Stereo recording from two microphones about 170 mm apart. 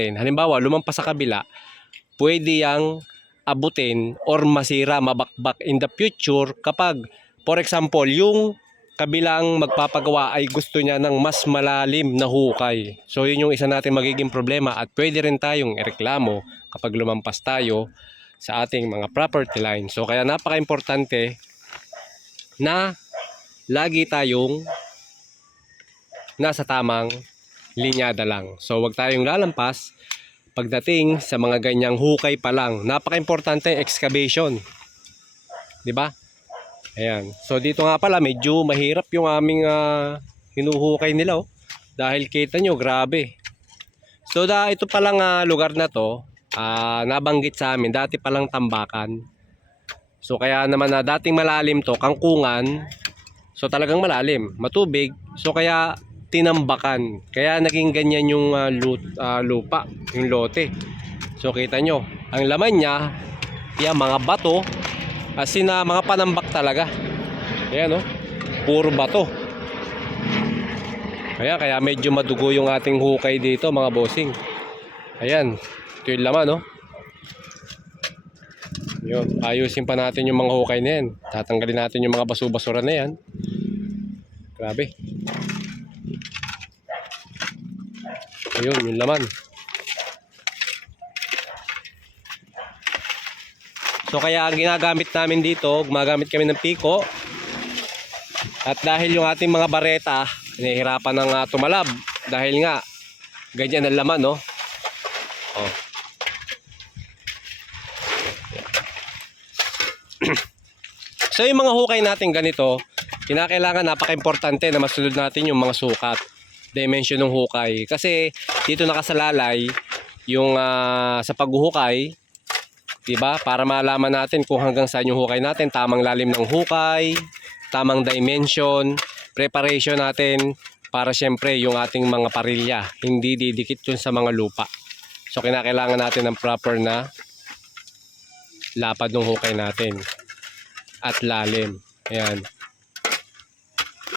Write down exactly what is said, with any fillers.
Halimbawa, lumampas sa kabila, pwede yang abutin or masira, mabakbak in the future kapag, for example, yung kabilang magpapagawa ay gusto niya ng mas malalim na hukay. So yun yung isa natin magiging problema at pwede rin tayong ireklamo kapag lumampas tayo sa ating mga property line. So kaya napaka-importante na lagi tayong nasa tamang linyada lang. So wag tayong lalampas pagdating sa mga ganyang hukay pa lang. Napaka-importante excavation. 'Di ba? Ayan. So dito nga pala medyo mahirap yung aming uh, hinuhukay nila oh. Dahil kita nyo grabe. So da ito palang uh, lugar na to, uh, nabanggit sa amin dati palang tambakan. So kaya naman na uh, dating malalim to, kangkungan. So talagang malalim, matubig. So kaya tinambakan. Kaya naging ganyan yung uh, lut, uh, lupa, yung lote. So kita nyo, ang laman niya, yan mga bato, as in uh, mga panambak talaga. Ayan oh, puro bato. Kaya, kaya medyo madugo yung ating hukay dito mga bossing. Ayan, ito yung laman oh. Yun, ayusin pa natin yung mga hukay na yan. Tatanggalin natin yung mga baso-basura na yan. Grabe. Ayun, yung laman. So kaya ang ginagamit namin dito, gumagamit kami ng piko. At dahil yung ating mga bareta, nahihirapan ng uh, tumalab. Dahil nga, ganyan ang laman, no? Oh. So yung mga hukay natin ganito, kinakailangan napaka-importante na masunod natin yung mga sukat, dimension ng hukay. Kasi dito nakasalalay yung uh, sa paghuhukay, diba? Para malaman natin kung hanggang saan yung hukay natin, tamang lalim ng hukay, tamang dimension, preparation natin para syempre yung ating mga parilya hindi didikit dun sa mga lupa. So kinakailangan natin ng proper na lapad ng hukay natin at lalim. Ayan.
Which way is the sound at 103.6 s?
5° left (ahead or behind).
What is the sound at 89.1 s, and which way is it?
Speech, 20° right (ahead or behind).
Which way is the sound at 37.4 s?
15° right (ahead or behind).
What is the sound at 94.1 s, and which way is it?
Speech, 10° left (ahead or behind).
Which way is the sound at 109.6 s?
30° left (ahead or behind).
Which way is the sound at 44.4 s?
5° left (ahead or behind).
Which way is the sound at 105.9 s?
35° left (ahead or behind).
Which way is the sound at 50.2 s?
10° right (ahead or behind).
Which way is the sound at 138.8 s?
Centre (ahead or behind).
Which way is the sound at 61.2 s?
5° right (ahead or behind).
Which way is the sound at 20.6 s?
Centre (ahead or behind).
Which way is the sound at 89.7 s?
30° right (ahead or behind).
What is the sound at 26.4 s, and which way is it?
Speech, centre (ahead or behind).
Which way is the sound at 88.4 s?
10° left (ahead or behind).